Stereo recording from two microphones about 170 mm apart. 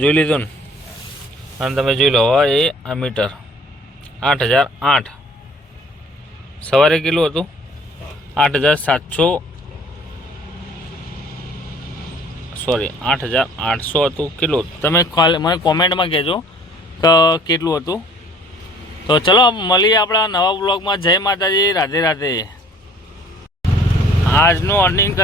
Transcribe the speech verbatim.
જોઈ લીધું ને, અને તમે જોઈ લો હવે એ આ મીટર આઠ હજાર આઠ, સવારે કેટલું હતું આઠ હજાર સાતસો સોરી આઠ હજાર આઠસો હતું. કેટલું તમે મને કોમેન્ટમાં કહેજો કે કેટલું હતું. તો ચલો મળીએ આપણા નવા બ્લોગમાં. જય માતાજી, રાધે રાધે. આજનું અર્નિંગ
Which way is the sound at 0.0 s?
5° left (ahead or behind).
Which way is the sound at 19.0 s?
25° left (ahead or behind).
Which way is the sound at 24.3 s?
15° left (ahead or behind).